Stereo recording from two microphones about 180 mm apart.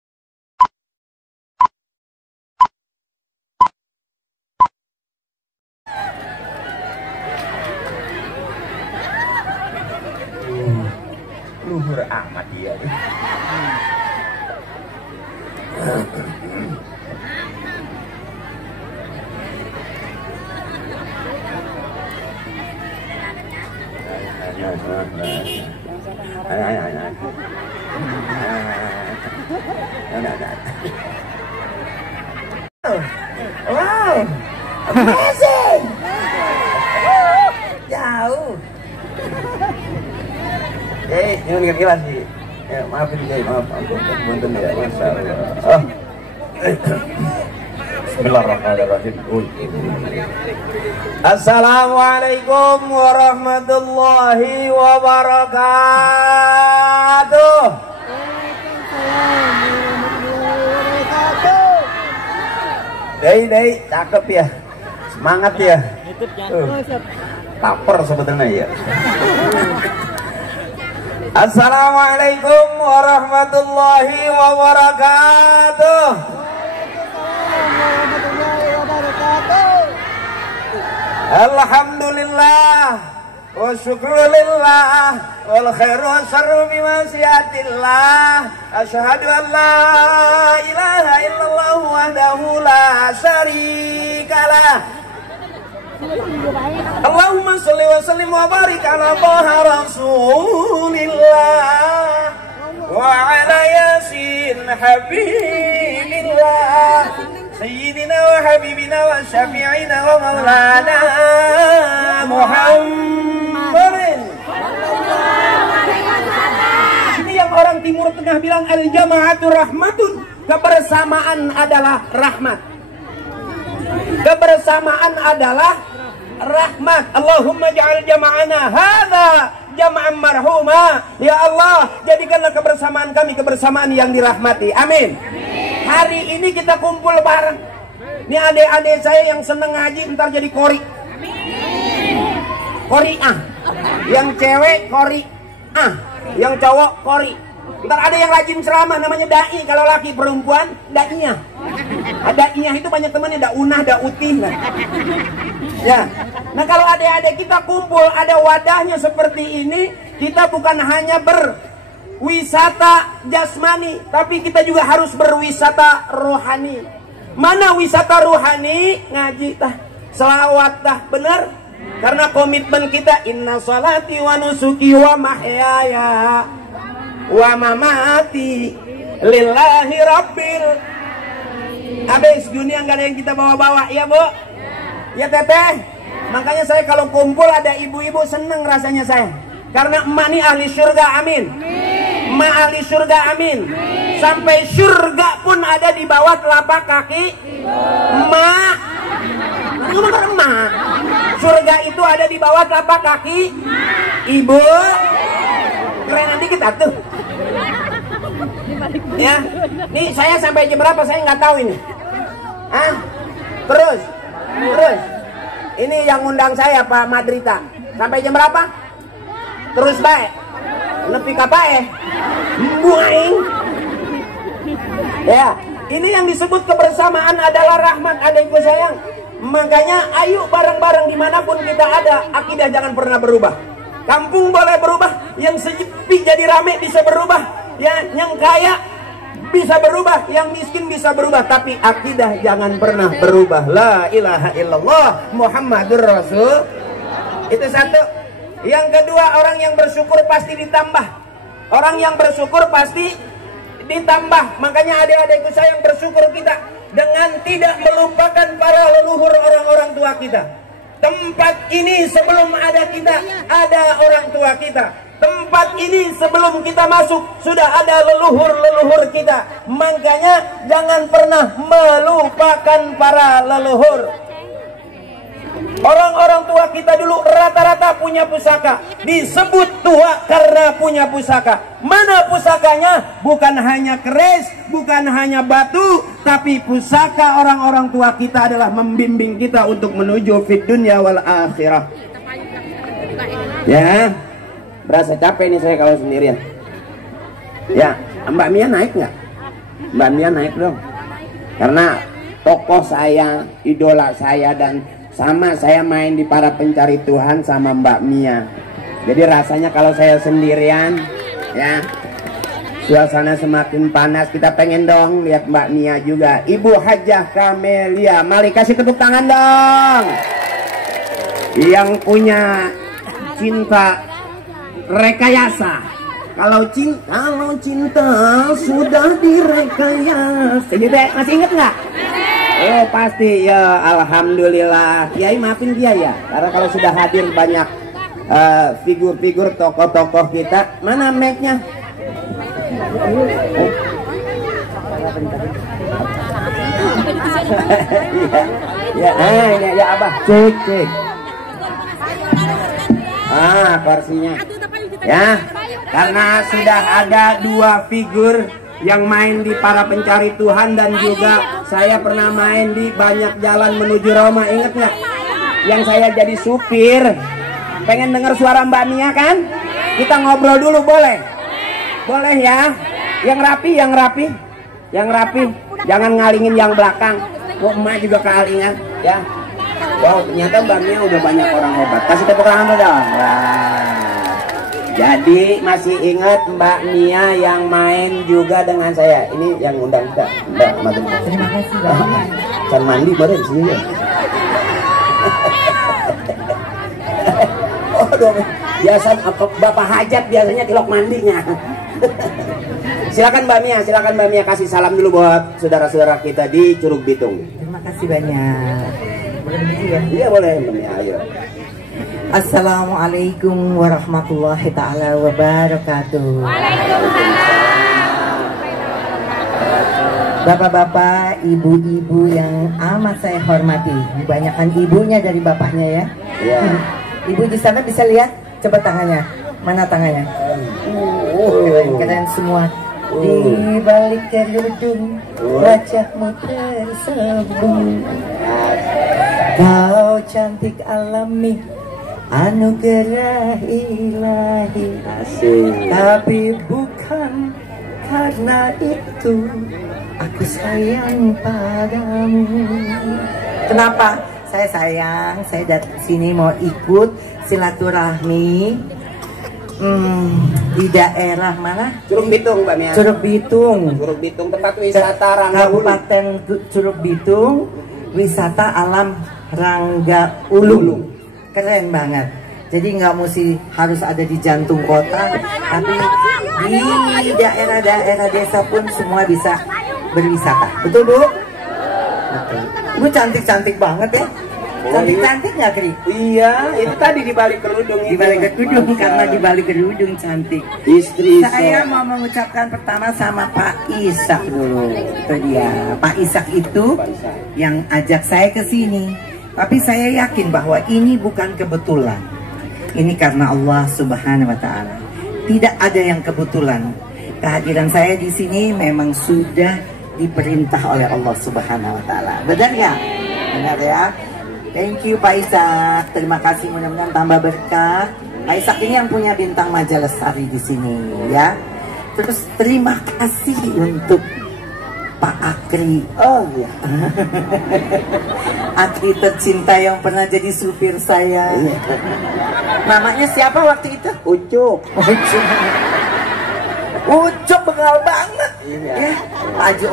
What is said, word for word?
Luhur amat dia. Wow, amazing! Jauh. Eh, ini kan ikhlas sih. Ya, maafin saya, maaf, ampun, punten ya, masya Allah. Oh. Bismillahirrahmanirrahim. Assalamualaikum warahmatullahi wabarakatuh. Dei, dei, cakep ya, semangat ya. Uh, lapar sebetulnya ya. Assalamualaikum warahmatullahi wabarakatuh. Alhamdulillah wa syukrulillah wal khairu wa syarru bi masyiatillah. Asyhadu an la ilaha illallah wahdahu la syarikalah. Allahumma sholli wa sallim wa barik ala Taha Rasulillah wa ala Yasin Habibillah Sayyidina wa Habibina wa Syafi'ina wa Maulana Muhammadin. Ini yang orang Timur Tengah bilang al-jama'atu rahmatun, kebersamaan adalah rahmat. Kebersamaan adalah rahmat. Allahumma ja'al jama'ana hadza jama'an marhuma. Ya Allah, jadikanlah kebersamaan kami kebersamaan yang dirahmati. Amin. Amin. Hari ini kita kumpul bareng. Ini adik-adik saya yang seneng ngaji ntar jadi kori. Koriah. Yang cewek kori ah, yang cowok kori. Ntar ada yang rajin ceramah namanya dai, kalau laki perempuan daiyah. Daiyah itu banyak temannya, daunah, dautih lah. Ya. Nah kalau adik-adik kita kumpul ada wadahnya seperti ini, kita bukan hanya berwisata jasmani, tapi kita juga harus berwisata rohani. Mana wisata rohani? Ngaji tah, selawat tah, bener? Karena komitmen kita inna sholati wa nusuki wa mahyaya wa mamati lillahi rabbil. Habis dunia nggak ada yang kita bawa-bawa, ya Bu? Ya teteh. Makanya saya kalau kumpul ada ibu-ibu seneng rasanya saya. Karena emak nih ahli surga, amin. Emak ahli surga, amin. Sampai surga pun ada di bawah telapak kaki emak. Ngomong emak. Surga itu ada di bawah telapak kaki ibu. Keren nanti kita tuh. Ya, nih saya sampai jam berapa saya nggak tahu ini. Ah, terus, terus. Ini yang undang saya Pak Madrita. Sampai jam berapa? Terus baik. Nepi ka bae. Buaing. Ya, ini yang disebut kebersamaan adalah rahmat, adikku sayang. Makanya ayo bareng-bareng dimanapun kita ada, akidah jangan pernah berubah. Kampung boleh berubah, yang sepi jadi rame bisa berubah, ya, yang kaya bisa berubah, yang miskin bisa berubah, tapi akidah jangan pernah berubah. La ilaha illallah Muhammadur Rasul. Itu satu. Yang kedua, orang yang bersyukur pasti ditambah. Orang yang bersyukur pasti ditambah. Makanya adik-adikku sayang, bersyukur kita dengan tidak melupakan para leluhur orang-orang tua kita. Tempat ini sebelum ada kita, ada orang tua kita. Tempat ini sebelum kita masuk sudah ada leluhur-leluhur kita. Makanya jangan pernah melupakan para leluhur. Orang-orang tua kita dulu rata-rata punya pusaka. Disebut tua karena punya pusaka. Mana pusakanya? Bukan hanya keris, bukan hanya batu, tapi pusaka orang-orang tua kita adalah membimbing kita untuk menuju fid dunya wal akhirah. Ya, berasa capek nih saya kalau sendirian. Ya, Mbak Mia naik nggak? Mbak Mia naik dong. Karena tokoh saya, idola saya, dan sama saya main di Para Pencari Tuhan sama Mbak Mia. Jadi rasanya kalau saya sendirian, ya, suasana semakin panas. Kita pengen dong lihat Mbak Mia juga. Ibu Hajah Kamelia Malik, kasih tepuk tangan dong. Yang punya cinta rekayasa. Kalau cinta, kalau cinta sudah direkayasa. Jadi masih inget nggak? Oh pasti ya, alhamdulillah. Kiai maafin dia ya, karena kalau sudah hadir banyak figur-figur uh, tokoh-tokoh kita. Mana mic-nya? Eh. ya, ya, ini ya Abah. Cek, cek. Ah, kursinya. Ya, karena sudah ada dua figur yang main di Para Pencari Tuhan, dan juga saya pernah main di Banyak Jalan Menuju Roma. Ingat nggak? Yang saya jadi supir. Pengen dengar suara Mbak Mia kan? Kita ngobrol dulu boleh? Boleh ya? Yang rapi, yang rapi, yang rapi. Jangan ngalingin yang belakang. Kok emak juga kealingan ya? Wow, ternyata Mbak Mia udah banyak orang hebat. Kasih tepuk tangan dong. Wah. Jadi masih ingat Mbak Mia yang main juga dengan saya. Ini yang undang kita, Mbak Madun. Terima kasih banyak. Can mandi baru di sini ya. Oh, biasa Bapak hajat biasanya tilok mandinya. Silakan Mbak Mia, silakan Mbak Mia kasih salam dulu buat saudara-saudara kita di Curug Bitung. Terima kasih banyak. Boleh ya? Iya boleh Mbak Mia, ayo. Assalamualaikum warahmatullahi ta'ala wabarakatuh. Bapak-bapak, ibu-ibu yang amat saya hormati. Kebanyakan ibunya dari bapaknya ya, ya. Ibu di sana bisa lihat? Coba tangannya. Mana tangannya? Keren-keren semua. Di balik kerudung wajahmu tersembunyi. Kau cantik alami, anugerah ilahi. Asik. Tapi bukan karena itu aku sayang padamu. Kenapa saya sayang? Saya datang sini mau ikut silaturahmi hmm, di daerah mana? Curug Bitung, Mbak Mia. Curug Bitung. Curug Bitung, tempat wisata Rangga Kabupaten Curug Bitung, wisata alam Rangga Ulung. Keren banget. Jadi nggak mesti harus ada di jantung kota, tapi di daerah-daerah desa pun semua bisa berwisata. Betul Bu? Betul. Ibu cantik-cantik banget ya. Cantik-cantik nggak Kri? Iya, itu tadi di balik kerudung. Di balik kerudung, karena di balik kerudung cantik. Istri saya so. Mau mengucapkan pertama sama Pak Ishak dulu. Itu dia. Pak Ishak itu Pak Ishak yang ajak saya ke sini. Tapi saya yakin bahwa ini bukan kebetulan. Ini karena Allah Subhanahu wa Ta'ala. Tidak ada yang kebetulan. Kehadiran saya di sini memang sudah diperintah oleh Allah Subhanahu wa Ta'ala. Benar ya? Benar ya? Thank you Pak Ishak. Terima kasih, mudah-mudahan tambah berkah. Pak Ishak ini yang punya bintang majalah Lestari di sini ya. Terus terima kasih untuk Pak Akri. Oh ya. Akri tercinta yang pernah jadi supir saya. Namanya siapa waktu itu? Ucuk. Ucuk. Ucuk bengal banget. Iya. Ya. Pak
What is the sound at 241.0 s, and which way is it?
A man's voice, 25° left (ahead or behind).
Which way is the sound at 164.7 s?
25° left (ahead or behind).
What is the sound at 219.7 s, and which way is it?
Speech, 25° left (ahead or behind).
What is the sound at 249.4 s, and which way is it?
A man's voice, 70° left (ahead or behind).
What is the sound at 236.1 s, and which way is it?
A man's voice, 25° left (ahead or behind).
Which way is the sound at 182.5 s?
40° left (ahead or behind).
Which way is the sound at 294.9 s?
35° left (ahead or behind).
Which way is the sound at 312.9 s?
55° left (ahead or behind).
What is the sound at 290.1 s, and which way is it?
A man's voice, 50° left (ahead or behind).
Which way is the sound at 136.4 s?
25° left (ahead or behind).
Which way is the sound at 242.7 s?
45° left (ahead or behind).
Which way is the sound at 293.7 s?
50° left (ahead or behind).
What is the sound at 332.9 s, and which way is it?
A man's voice, 40° left (ahead or behind).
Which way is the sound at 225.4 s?
25° left (ahead or behind).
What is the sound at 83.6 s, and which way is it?
Speech, 20° left (ahead or behind).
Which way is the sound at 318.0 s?
55° left (ahead or behind).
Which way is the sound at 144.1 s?
20° left (ahead or behind).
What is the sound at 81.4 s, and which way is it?
Speech, 20° left (ahead or behind).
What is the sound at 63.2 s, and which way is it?
A man's voice, 20° left (ahead or behind).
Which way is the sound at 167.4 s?
25° left (ahead or behind).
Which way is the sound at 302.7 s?
35° left (ahead or behind).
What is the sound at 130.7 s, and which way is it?
Speech, 25° left (ahead or behind).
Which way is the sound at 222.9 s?
25° left (ahead or behind).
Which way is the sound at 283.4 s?
50° left (ahead or behind).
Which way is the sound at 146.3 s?
20° left (ahead or behind).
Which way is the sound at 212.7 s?
20° left (ahead or behind).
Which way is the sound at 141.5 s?
60° right (ahead or behind).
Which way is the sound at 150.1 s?
25° left (ahead or behind).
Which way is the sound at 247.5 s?
65° left (ahead or behind).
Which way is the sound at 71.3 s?
20° left (ahead or behind).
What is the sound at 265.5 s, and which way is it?
A man's voice, 35° left (ahead or behind).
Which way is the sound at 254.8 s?
65° left (ahead or behind).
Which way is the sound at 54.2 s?
20° left (ahead or behind).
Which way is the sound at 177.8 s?
40° left (ahead or behind).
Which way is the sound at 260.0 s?
60° left (ahead or behind).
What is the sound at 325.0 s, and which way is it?
Speech, 40° left (ahead or behind).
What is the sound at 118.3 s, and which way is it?
A man's voice, 40° left (ahead or behind).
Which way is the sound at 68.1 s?
20° left (ahead or behind).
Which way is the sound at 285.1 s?
50° left (ahead or behind).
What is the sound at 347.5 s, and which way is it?
A man's voice, 25° left (ahead or behind).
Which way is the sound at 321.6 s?
65° left (ahead or behind).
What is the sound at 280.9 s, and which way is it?
Speech, 35° left (ahead or behind).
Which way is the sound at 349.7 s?
15° left (ahead or behind).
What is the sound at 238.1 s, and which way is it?
A man's voice, 30° left (ahead or behind).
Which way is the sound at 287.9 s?
20° left (ahead or behind).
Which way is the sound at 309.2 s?
55° left (ahead or behind).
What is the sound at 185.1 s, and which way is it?
Speech, 20° left (ahead or behind).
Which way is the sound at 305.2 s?
50° left (ahead or behind).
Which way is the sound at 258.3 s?
60° left (ahead or behind).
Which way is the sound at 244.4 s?
60° left (ahead or behind).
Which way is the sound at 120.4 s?
30° left (ahead or behind).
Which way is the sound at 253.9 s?
40° left (ahead or behind).